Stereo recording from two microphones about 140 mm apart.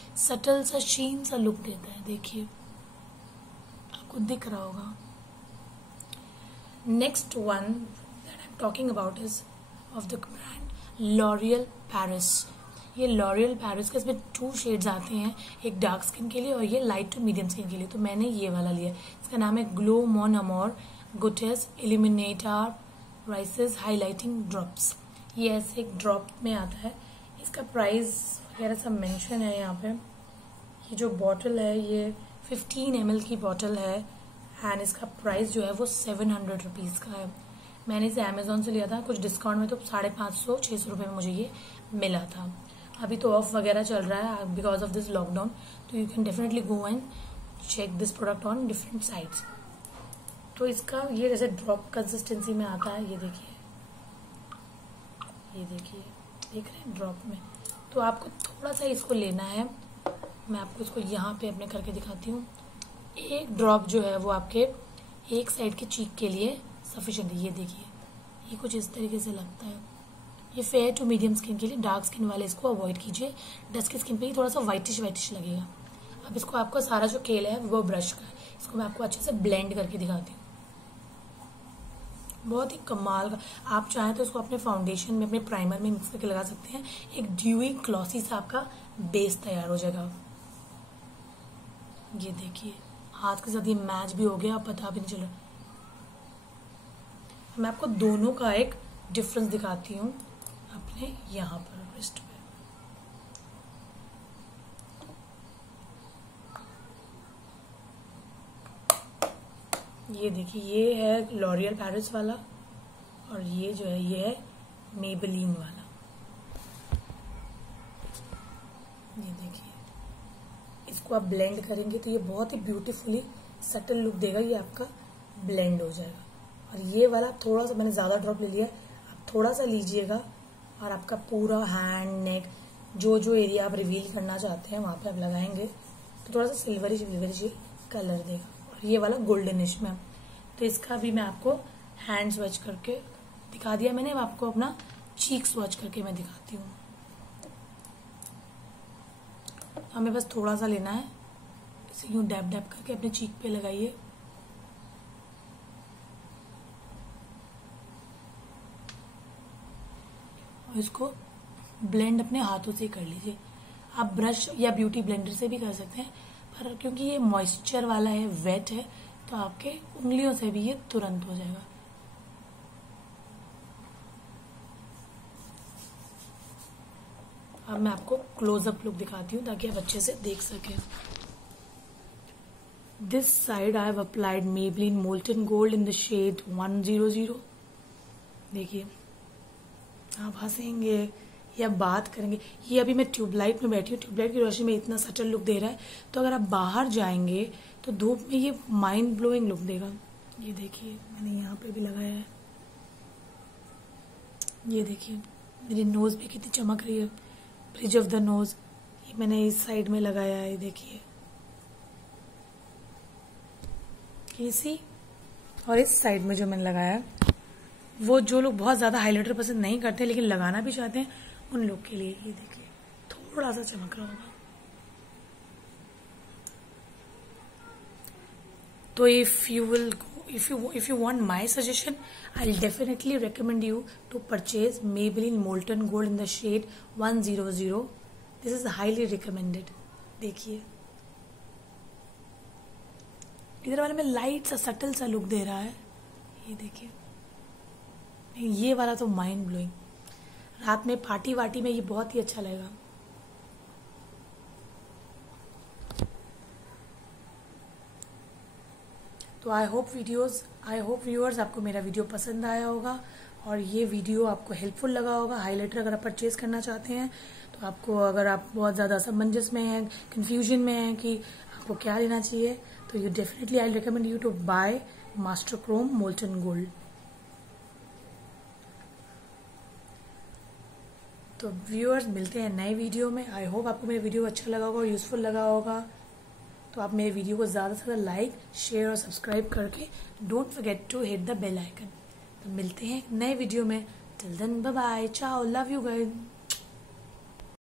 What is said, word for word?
Subtle सा शीन सा look देता है, देखिए आपको दिख रहा होगा। Next one that I am talking about is of the brand L'Oreal Paris. ये लॉरियल पेरिस के इसमें टू शेड्स आते हैं, एक डार्क स्किन के लिए और ये लाइट टू मीडियम स्किन के लिए। तो मैंने ये वाला लिया, इसका नाम है ग्लो मॉन अमोर गुटेस इल्यूमिनेटर राइसेस हाईलाइटिंग ड्रॉप्स। ये ऐसे एक ड्रॉप में आता है, इसका प्राइस वगैरह सब मेंशन है यहाँ पे। ये जो बॉटल है ये फिफ्टीन एम एल की बॉटल है एंड इसका प्राइस जो है वो सेवन हंड्रेड रुपीज का है। मैंने इसे अमेजोन से लिया था, कुछ डिस्काउंट में तो साढ़े पाँच सौ छः सौ रुपये में मुझे ये मिला था। अभी तो ऑफ वगैरह चल रहा है बिकॉज ऑफ दिस लॉकडाउन, तो you can definitely go and check this product on different sites. तो इसका ये जैसे ड्रॉप कंसिस्टेंसी में आता है, ये देखिए ये देखिए देख रहे हैं ड्रॉप में। तो आपको थोड़ा सा इसको लेना है, मैं आपको इसको यहाँ पे अपने करके दिखाती हूँ। एक ड्रॉप जो है वो आपके एक साइड के चीक के लिए सफिशिएंट है। ये देखिए ये कुछ इस तरीके से लगता है। ये फेयर टू मीडियम स्किन के लिए, डार्क स्किन वाले इसको अवॉइड कीजिए। डस्की स्किन पे ही थोड़ा सा व्हाइटिश व्हाइटिश लगेगा। अब इसको आपको सारा जो केला है वो ब्रश का है, इसको मैं आपको अच्छे से ब्लेंड करके दिखाती हूँ। बहुत ही कमाल का, आप चाहें तो इसको अपने फाउंडेशन में अपने प्राइमर में मिक्स करके लगा सकते हैं। एक ड्यूई ग्लॉसी सा आपका बेस तैयार हो जाएगा। ये देखिए हाथ के साथ ये मैच भी हो गया, पता भी नहीं चल रहा। मैं आपको दोनों का एक डिफरेंस दिखाती हूँ अपने यहाँ पर रिस्ट पे। ये देखिए ये है लॉरियल पेरिस वाला और ये जो है ये है मेबेलिन वाला। ये देखिए इसको आप ब्लेंड करेंगे तो ये बहुत ही ब्यूटीफुली सटल लुक देगा, ये आपका ब्लेंड हो जाएगा। और ये वाला थोड़ा सा मैंने ज्यादा ड्रॉप ले लिया, आप थोड़ा सा लीजिएगा और आपका पूरा हैंड नेक जो जो एरिया आप रिवील करना चाहते हैं वहां पे आप लगाएंगे तो थोड़ा सा सिल्वरिश सिल्वरिश कलर देगा। और ये वाला गोल्डनिश में, तो इसका भी मैं आपको हैंड स्वैच करके दिखा दिया मैंने। आपको अपना चीक स्वैच करके मैं दिखाती हूँ। हमें बस थोड़ा सा लेना है, इसे यूं डैप डैप करके अपने चीक पे लगाइए। और इसको ब्लेंड अपने हाथों से कर लीजिए। आप ब्रश या ब्यूटी ब्लेंडर से भी कर सकते हैं, पर क्योंकि ये मॉइस्चर वाला है, वेट है, तो आपके उंगलियों से भी ये तुरंत हो जाएगा। अब मैं आपको क्लोजअप लुक दिखाती हूँ ताकि आप अच्छे से देख सकें। This side I have applied Maybelline molten gold in the shade one zero zero. देखिए आप हंसेंगे या बात करेंगे। ये अभी मैं ट्यूबलाइट में बैठी हूँ, ट्यूबलाइट की रोशनी में इतना सटल लुक दे रहा है, तो अगर आप बाहर जाएंगे तो धूप में ये माइंड ब्लोइंग लुक देगा। ये देखिए मैंने यहाँ पे भी लगाया है। ये देखिए मेरी नोज भी कितनी चमक रही है, ब्रिज ऑफ द नोज। ये मैंने इस साइड में लगाया है, देखिए इसी और इस साइड में जो मैंने लगाया है, वो जो लोग बहुत ज्यादा हाइलाइटर पसंद नहीं करते लेकिन लगाना भी चाहते हैं उन लोग के लिए ये देखिए थोड़ा सा चमक रहा होगा। तो if you will if you if you want my suggestion, I'll definitely recommend you to purchase Maybelline Molten Gold in the shade one hundred. This is highly recommended. देखिए इधर वाले में लाइट सा सटल सा लुक दे रहा है। ये देखिए ये वाला तो माइंड ब्लोइंग, रात में पार्टी वार्टी में ये बहुत ही अच्छा लगेगा। तो I hope videos I hope viewers आपको मेरा वीडियो पसंद आया होगा और ये वीडियो आपको हेल्पफुल लगा होगा। हाइलाइटर अगर आप परचेज करना चाहते हैं तो आपको, अगर आप बहुत ज़्यादा असमंजस में हैं, कंफ्यूजन में हैं कि आपको क्या लेना चाहिए, तो you definitely I recommend you to by master Chrome molten gold. तो व्यूअर्स मिलते हैं नए वीडियो में। आई होप आपको मेरा वीडियो अच्छा लगा होगा और यूजफुल लगा होगा। तो आप मेरे वीडियो को ज़्यादा से ज़्यादा लाइक, शेयर और सब्सक्राइब करके don't forget to hit the bell icon. तो मिलते हैं नए वीडियो में। टिल देन बाय बाय, चाओ, लव यू गाइस।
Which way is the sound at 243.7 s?
Centre (ahead or behind).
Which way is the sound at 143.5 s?
5° left (ahead or behind).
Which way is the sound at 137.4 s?
20° left (ahead or behind).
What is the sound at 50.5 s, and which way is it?
A woman's voice, 10° right (ahead or behind).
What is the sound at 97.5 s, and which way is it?
A woman's voice, centre (ahead or behind).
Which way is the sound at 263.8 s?
20° right (ahead or behind).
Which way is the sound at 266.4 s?
5° right (ahead or behind).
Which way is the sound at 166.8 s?
10° right (ahead or behind).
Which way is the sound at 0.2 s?
Centre (ahead or behind).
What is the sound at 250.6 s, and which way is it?
A woman's voice, centre (ahead or behind).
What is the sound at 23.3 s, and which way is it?
A woman's voice, 5° right (ahead or behind).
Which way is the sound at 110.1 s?
10° left (ahead or behind).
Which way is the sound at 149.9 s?
Centre (ahead or behind).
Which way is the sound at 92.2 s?
Centre (ahead or behind).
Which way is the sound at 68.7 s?
Centre (ahead or behind).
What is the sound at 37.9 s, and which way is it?
A woman's voice, 5° right (ahead or behind).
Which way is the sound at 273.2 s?
15° right (ahead or behind).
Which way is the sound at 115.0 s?
15° left (ahead or behind).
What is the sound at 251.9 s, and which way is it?
A woman's voice, 10° right (ahead or behind).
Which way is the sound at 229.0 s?
10° right (ahead or behind).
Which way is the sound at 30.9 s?
10° right (ahead or behind).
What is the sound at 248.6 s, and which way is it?
A woman's voice, centre (ahead or behind).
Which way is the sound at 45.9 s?
5° right (ahead or behind).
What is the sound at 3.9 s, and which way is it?
A woman's voice, 5° right (ahead or behind).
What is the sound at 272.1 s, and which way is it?
A woman's voice, 35° right (ahead or behind).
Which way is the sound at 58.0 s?
10° right (ahead or behind).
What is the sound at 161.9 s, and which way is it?
A woman's voice, 5° right (ahead or behind).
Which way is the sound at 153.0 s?
5° right (ahead or behind).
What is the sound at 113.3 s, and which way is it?
A woman's voice, 10° left (ahead or behind).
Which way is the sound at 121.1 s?
20° left (ahead or behind).